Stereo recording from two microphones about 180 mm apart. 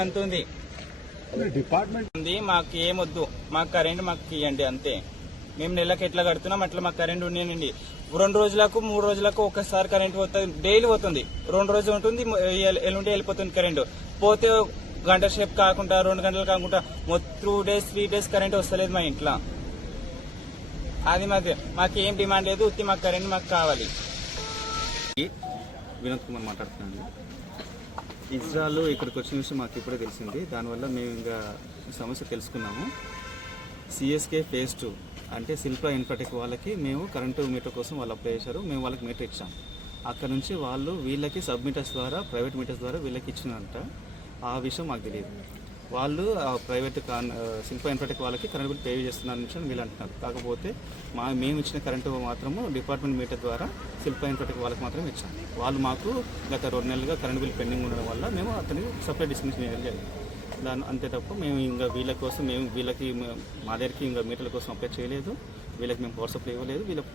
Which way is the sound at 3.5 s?
40° right (ahead or behind).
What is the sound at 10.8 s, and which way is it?
A man's voice, 5° right (ahead or behind).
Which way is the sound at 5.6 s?
35° right (ahead or behind).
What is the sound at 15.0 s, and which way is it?
A man's voice, 5° right (ahead or behind).